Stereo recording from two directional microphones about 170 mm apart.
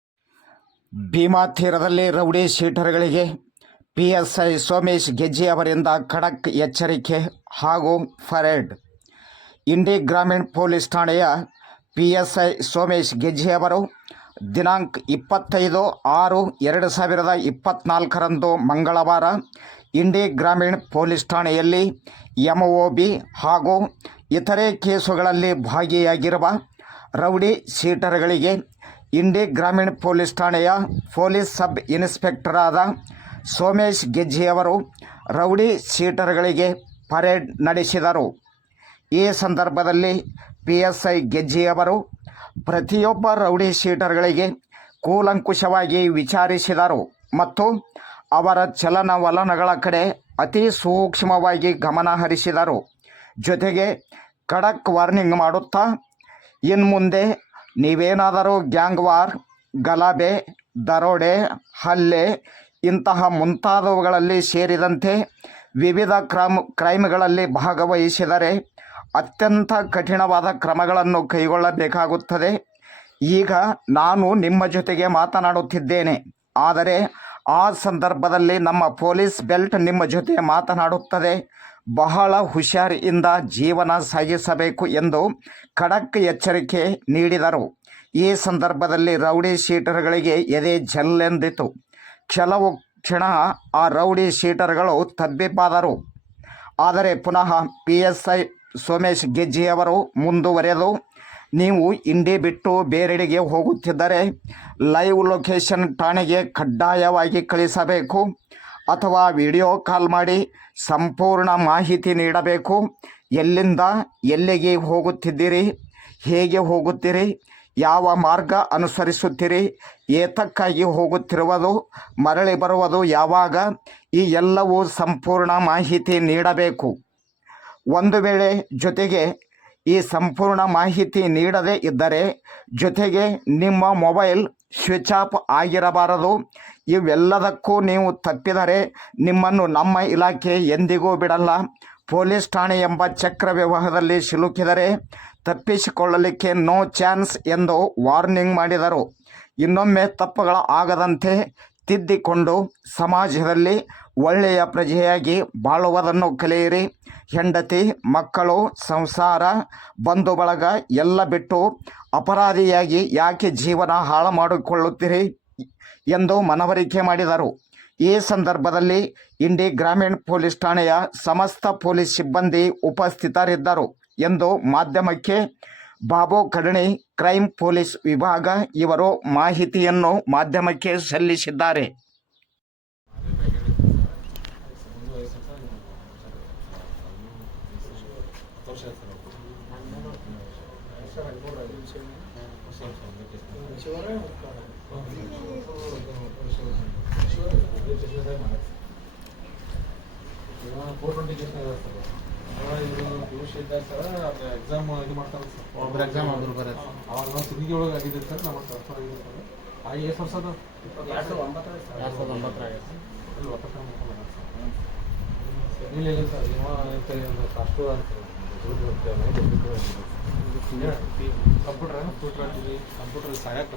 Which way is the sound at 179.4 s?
15° right (ahead or behind).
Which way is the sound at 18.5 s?
5° right (ahead or behind).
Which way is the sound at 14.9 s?
25° right (ahead or behind).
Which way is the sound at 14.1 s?
20° right (ahead or behind).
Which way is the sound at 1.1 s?
35° right (ahead or behind).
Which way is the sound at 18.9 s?
20° right (ahead or behind).